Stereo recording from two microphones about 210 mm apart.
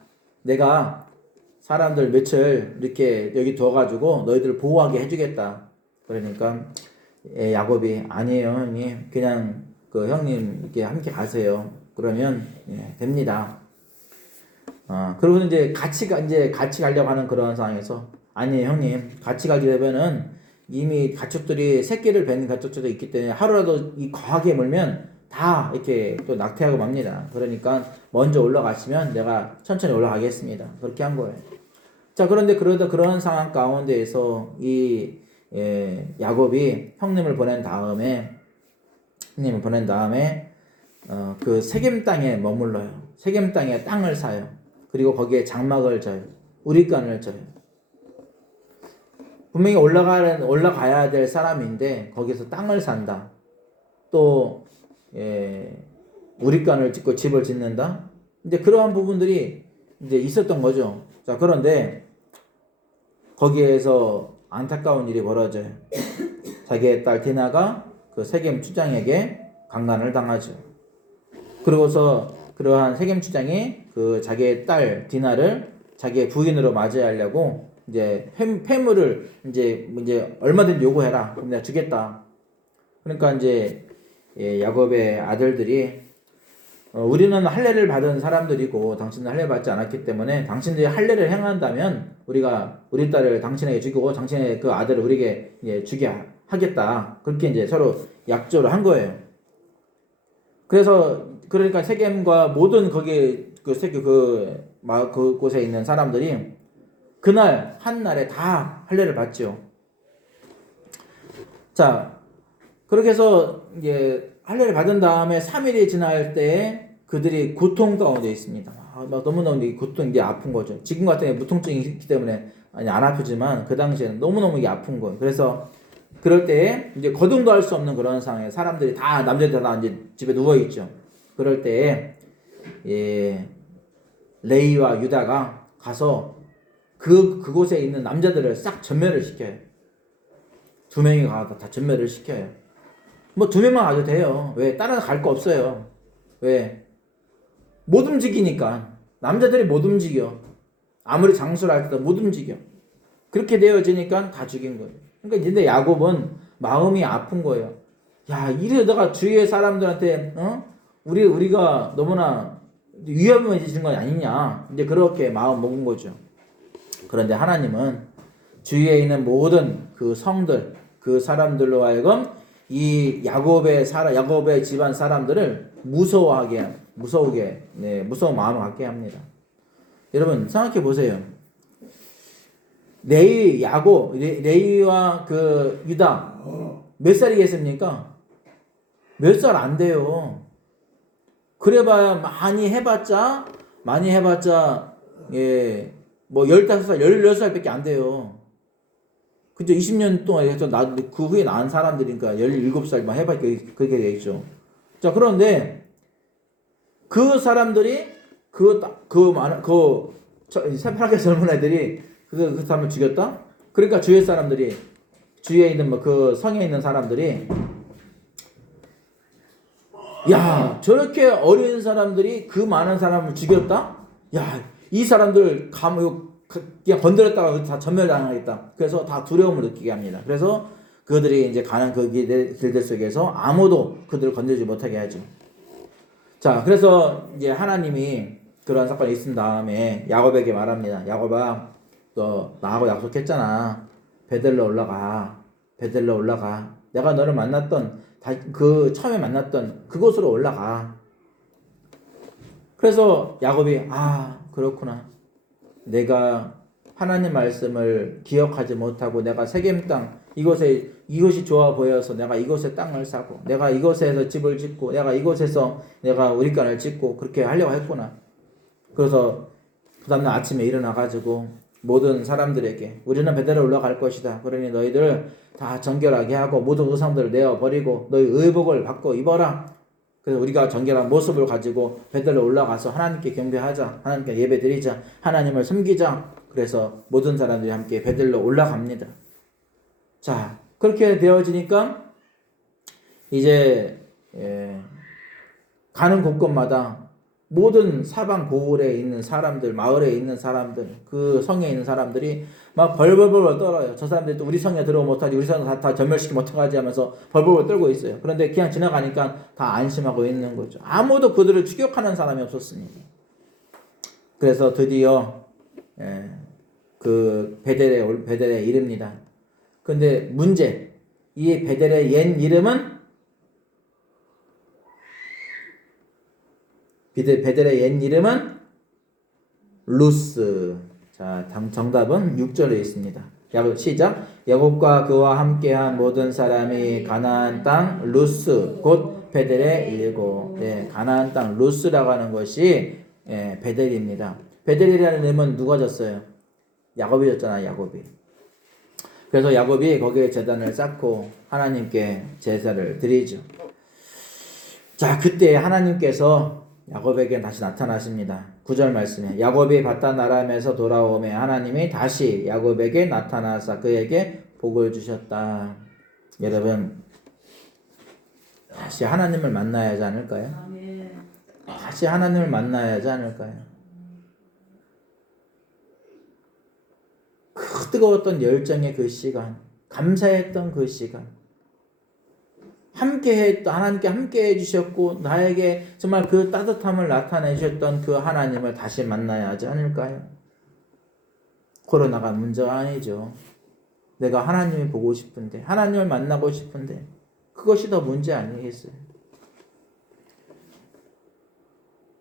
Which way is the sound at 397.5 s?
20° right (ahead or behind).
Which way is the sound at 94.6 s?
20° right (ahead or behind).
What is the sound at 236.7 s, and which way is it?
Speech, 25° right (ahead or behind).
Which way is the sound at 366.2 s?
20° right (ahead or behind).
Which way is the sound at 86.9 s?
20° right (ahead or behind).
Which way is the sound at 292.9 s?
25° right (ahead or behind).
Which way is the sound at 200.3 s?
30° right (ahead or behind).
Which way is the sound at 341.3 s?
20° right (ahead or behind).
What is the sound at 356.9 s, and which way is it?
Speech, 25° right (ahead or behind).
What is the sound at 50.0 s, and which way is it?
Speech, 20° right (ahead or behind).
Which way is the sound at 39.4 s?
25° right (ahead or behind).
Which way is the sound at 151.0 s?
20° right (ahead or behind).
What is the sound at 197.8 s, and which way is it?
Speech, 45° right (ahead or behind).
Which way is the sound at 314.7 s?
25° right (ahead or behind).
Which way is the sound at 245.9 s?
20° right (ahead or behind).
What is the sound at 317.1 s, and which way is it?
Speech, 25° right (ahead or behind).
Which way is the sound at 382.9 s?
20° right (ahead or behind).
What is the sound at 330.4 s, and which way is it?
Speech, 20° right (ahead or behind).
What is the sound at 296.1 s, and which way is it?
Speech, 20° right (ahead or behind).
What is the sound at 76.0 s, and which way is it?
Speech, 25° right (ahead or behind).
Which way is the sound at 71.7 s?
25° right (ahead or behind).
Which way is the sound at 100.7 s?
25° right (ahead or behind).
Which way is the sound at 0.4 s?
25° right (ahead or behind).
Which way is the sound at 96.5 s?
20° right (ahead or behind).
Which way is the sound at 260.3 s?
25° right (ahead or behind).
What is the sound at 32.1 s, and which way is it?
Speech, 20° right (ahead or behind).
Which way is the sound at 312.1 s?
25° right (ahead or behind).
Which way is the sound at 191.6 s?
25° right (ahead or behind).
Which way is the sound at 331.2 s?
25° right (ahead or behind).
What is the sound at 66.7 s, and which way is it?
Speech, 25° right (ahead or behind).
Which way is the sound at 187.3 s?
25° right (ahead or behind).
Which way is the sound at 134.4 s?
25° right (ahead or behind).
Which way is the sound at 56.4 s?
20° right (ahead or behind).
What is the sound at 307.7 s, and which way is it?
Speech, 20° right (ahead or behind).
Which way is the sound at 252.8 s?
25° right (ahead or behind).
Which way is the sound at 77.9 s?
25° right (ahead or behind).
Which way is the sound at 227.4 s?
5° right (ahead or behind).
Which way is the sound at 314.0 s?
25° right (ahead or behind).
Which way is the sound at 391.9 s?
20° right (ahead or behind).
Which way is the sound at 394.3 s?
20° right (ahead or behind).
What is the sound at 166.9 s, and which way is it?
Speech, 20° right (ahead or behind).